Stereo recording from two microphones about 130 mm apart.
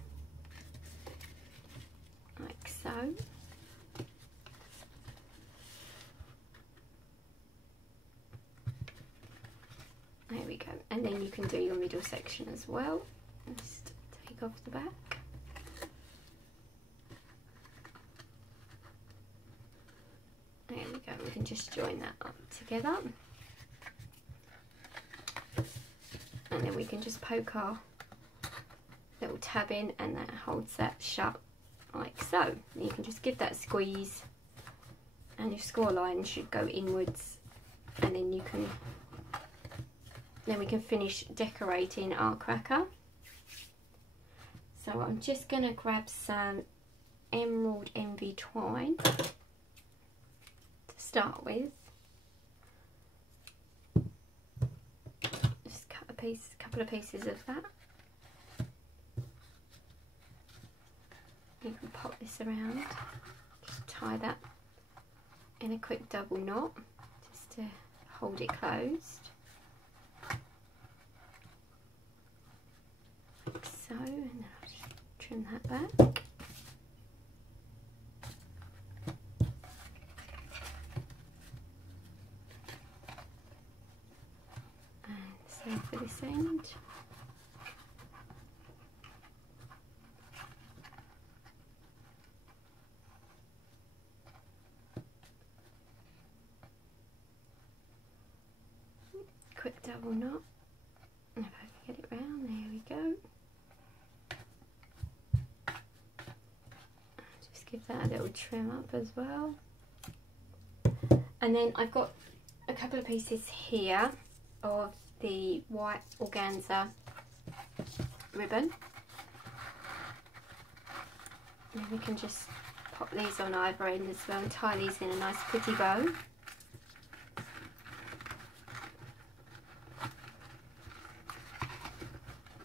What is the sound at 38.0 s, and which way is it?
Speech, 10° right (ahead or behind).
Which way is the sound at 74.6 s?
10° right (ahead or behind).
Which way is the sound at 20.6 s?
10° right (ahead or behind).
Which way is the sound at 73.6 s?
10° right (ahead or behind).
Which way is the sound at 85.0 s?
15° right (ahead or behind).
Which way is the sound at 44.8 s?
30° right (ahead or behind).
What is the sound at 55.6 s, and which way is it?
Whispering, 10° right (ahead or behind).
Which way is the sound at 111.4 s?
30° right (ahead or behind).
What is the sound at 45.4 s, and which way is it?
Speech, 45° right (ahead or behind).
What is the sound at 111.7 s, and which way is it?
Speech, 40° right (ahead or behind).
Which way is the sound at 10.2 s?
10° right (ahead or behind).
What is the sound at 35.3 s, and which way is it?
Speech, 10° right (ahead or behind).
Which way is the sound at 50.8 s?
20° right (ahead or behind).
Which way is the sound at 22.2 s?
5° right (ahead or behind).